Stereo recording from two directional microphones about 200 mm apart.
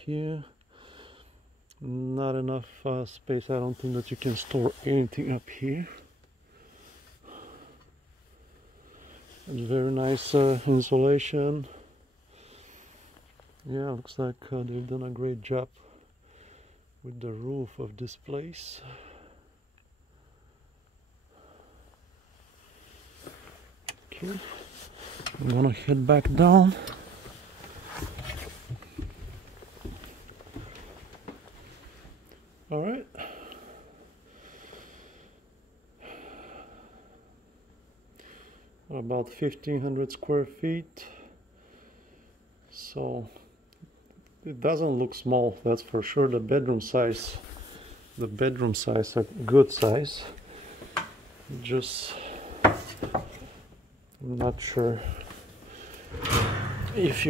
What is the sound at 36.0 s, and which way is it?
Snort, 40° right (ahead or behind).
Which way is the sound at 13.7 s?
25° right (ahead or behind).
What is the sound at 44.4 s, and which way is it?
Speech, 45° right (ahead or behind).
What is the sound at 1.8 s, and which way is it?
Speech, 35° right (ahead or behind).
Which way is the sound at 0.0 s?
30° right (ahead or behind).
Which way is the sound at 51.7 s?
30° right (ahead or behind).